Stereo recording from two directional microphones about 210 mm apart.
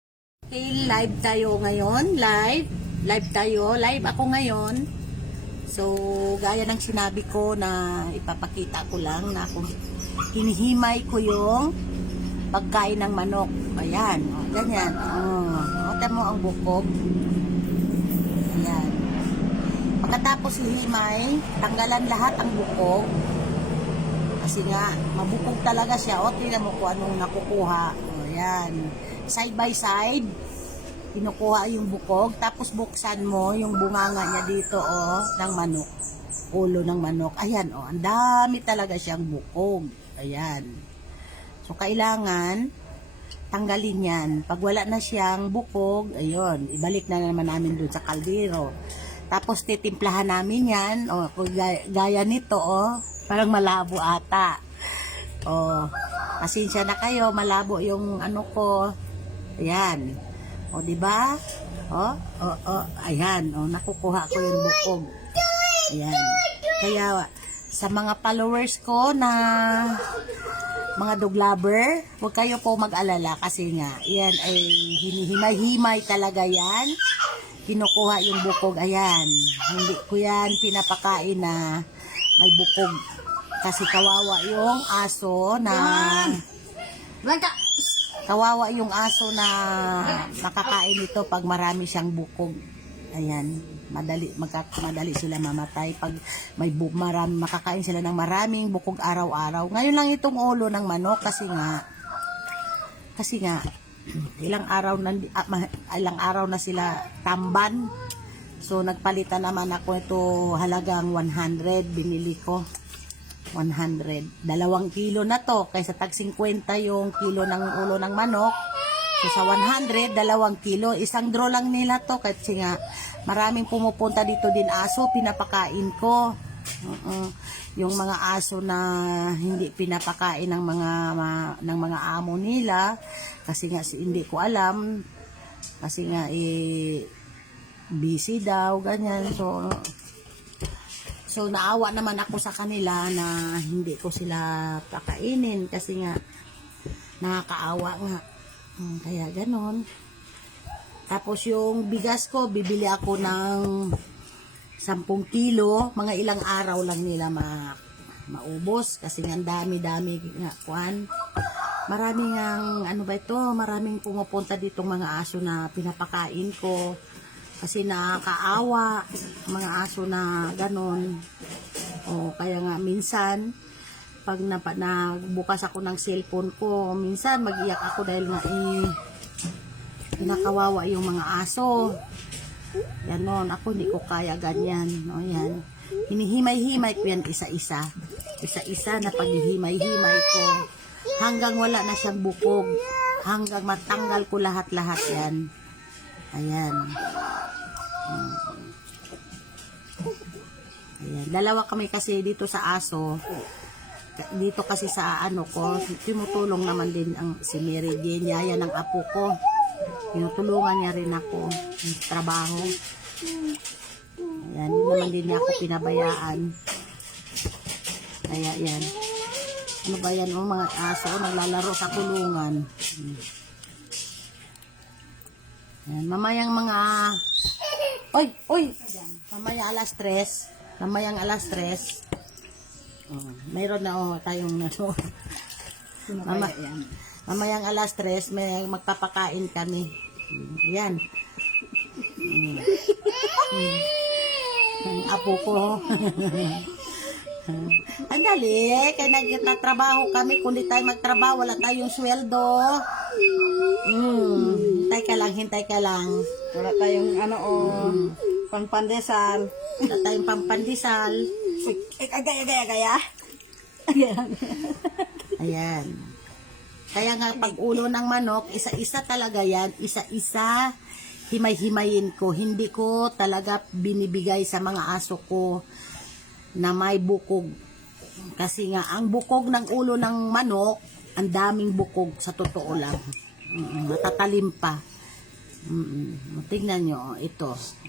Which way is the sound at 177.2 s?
15° right (ahead or behind).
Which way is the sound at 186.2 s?
15° right (ahead or behind).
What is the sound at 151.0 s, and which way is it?
Speech, 15° right (ahead or behind).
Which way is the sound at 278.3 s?
10° right (ahead or behind).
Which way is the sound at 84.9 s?
15° right (ahead or behind).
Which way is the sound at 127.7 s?
15° right (ahead or behind).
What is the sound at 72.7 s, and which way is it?
Speech, 15° right (ahead or behind).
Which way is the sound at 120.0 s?
15° right (ahead or behind).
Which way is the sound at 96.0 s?
15° right (ahead or behind).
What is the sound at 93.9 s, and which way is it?
Speech, 15° right (ahead or behind).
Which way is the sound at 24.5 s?
15° right (ahead or behind).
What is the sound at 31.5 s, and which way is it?
Speech, 15° right (ahead or behind).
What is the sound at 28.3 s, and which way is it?
Speech, 15° right (ahead or behind).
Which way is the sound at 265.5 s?
15° right (ahead or behind).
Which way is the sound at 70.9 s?
15° right (ahead or behind).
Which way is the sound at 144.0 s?
15° right (ahead or behind).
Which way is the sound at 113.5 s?
15° right (ahead or behind).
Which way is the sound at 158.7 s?
15° right (ahead or behind).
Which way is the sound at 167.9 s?
15° right (ahead or behind).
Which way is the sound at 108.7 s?
15° right (ahead or behind).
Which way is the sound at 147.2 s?
10° right (ahead or behind).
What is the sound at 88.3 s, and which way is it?
Speech, 15° right (ahead or behind).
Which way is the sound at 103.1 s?
15° right (ahead or behind).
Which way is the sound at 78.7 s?
15° right (ahead or behind).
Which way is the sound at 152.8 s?
15° right (ahead or behind).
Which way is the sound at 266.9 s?
15° right (ahead or behind).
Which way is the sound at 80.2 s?
15° right (ahead or behind).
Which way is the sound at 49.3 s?
15° right (ahead or behind).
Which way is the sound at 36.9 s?
15° right (ahead or behind).